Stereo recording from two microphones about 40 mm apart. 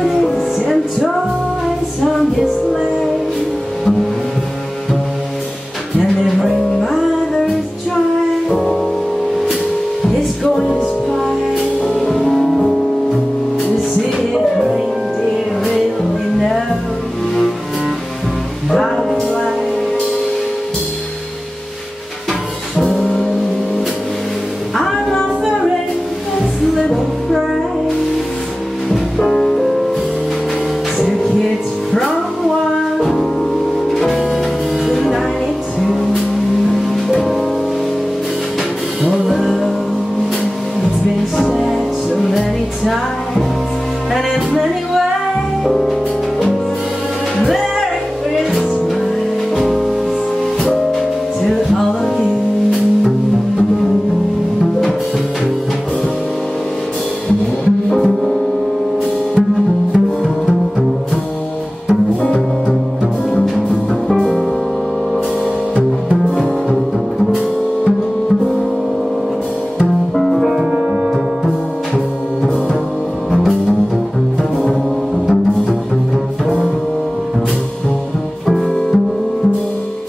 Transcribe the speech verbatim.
and toys on display, and every mother's child is going to spy to see if reindeer really know how to fly. So I'm offering this little prize to kids from one to ninety-two. Although it's been said so many times and in many ways, Merry Christmas to all of you.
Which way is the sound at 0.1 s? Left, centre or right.
Centre.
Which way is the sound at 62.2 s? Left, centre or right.
Left.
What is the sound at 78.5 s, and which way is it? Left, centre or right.
Music, centre.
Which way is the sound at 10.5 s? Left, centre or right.
Centre.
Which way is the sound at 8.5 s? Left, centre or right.
Centre.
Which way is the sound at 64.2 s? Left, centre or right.
Centre.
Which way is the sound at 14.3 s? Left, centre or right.
Centre.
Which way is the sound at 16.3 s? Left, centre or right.
Centre.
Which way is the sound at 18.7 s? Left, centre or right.
Centre.